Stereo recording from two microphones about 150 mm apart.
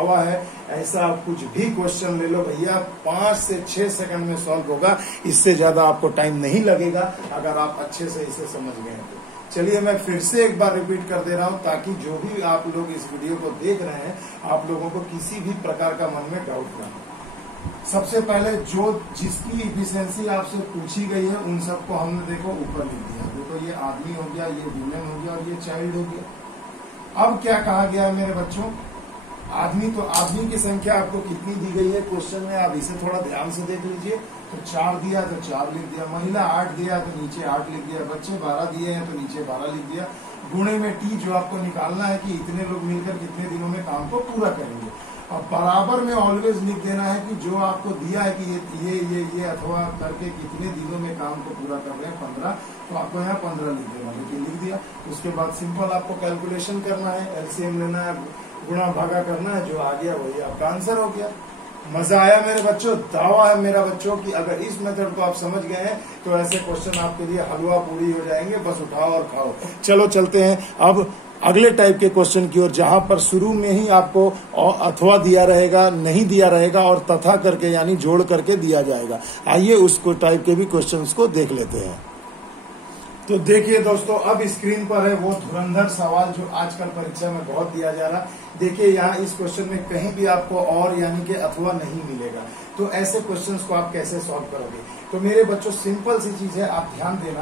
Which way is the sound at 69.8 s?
60° right (ahead or behind).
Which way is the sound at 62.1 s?
60° right (ahead or behind).